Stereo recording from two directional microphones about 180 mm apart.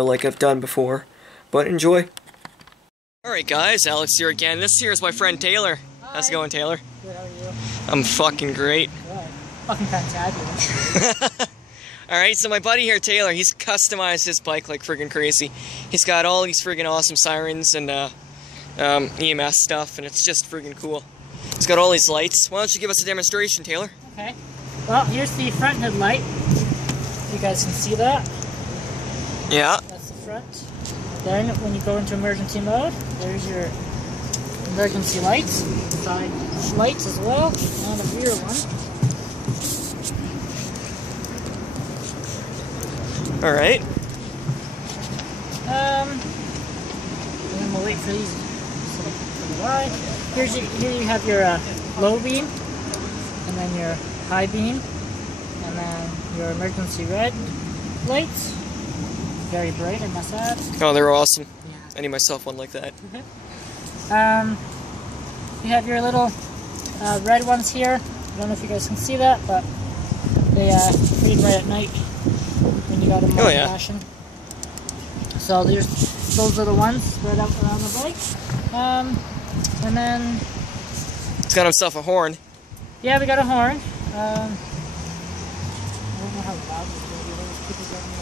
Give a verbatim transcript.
like I've done before. But enjoy. Alright guys, Alex here again. This here is my friend Taylor. Hi. How's it going, Taylor? Good, how are you? I'm fucking great. Good. Fucking fantabulous. Alright, so my buddy here, Taylor, he's customized his bike like friggin' crazy. He's got all these friggin' awesome sirens and uh, um, E M S stuff, and it's just friggin' cool. He's got all these lights. Why don't you give us a demonstration, Taylor? Okay. Well, here's the front headlight. You guys can see that. Yeah. That's the front. Then, when you go into emergency mode, there's your emergency lights. Side lights as well, and the rear one. All right. Um, and then we'll wait for these to go by. Here's your, here you have your uh, low beam, and then your high beam, and then your emergency red lights. Very bright, I must add. Oh, they're awesome. Yeah. I need myself one like that. Mm-hmm. Um, you have your little uh, red ones here. I don't know if you guys can see that, but they uh, read right at night. When you got them oh, yeah. flashing. So there's those are the ones spread out around the bike. Um, and then he's got himself a horn. Yeah, we got a horn. Um, I don't know how loud it's going to be. There's people getting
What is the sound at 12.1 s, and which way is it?
Speech, centre (ahead or behind).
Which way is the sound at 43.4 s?
10° left (ahead or behind).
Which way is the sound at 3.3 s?
5° left (ahead or behind).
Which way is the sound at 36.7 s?
40° right (ahead or behind).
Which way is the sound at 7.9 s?
Centre (ahead or behind).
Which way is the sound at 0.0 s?
Centre (ahead or behind).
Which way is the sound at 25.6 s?
5° right (ahead or behind).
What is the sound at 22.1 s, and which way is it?
Speech, 5° left (ahead or behind).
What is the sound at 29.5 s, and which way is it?
Speech, centre (ahead or behind).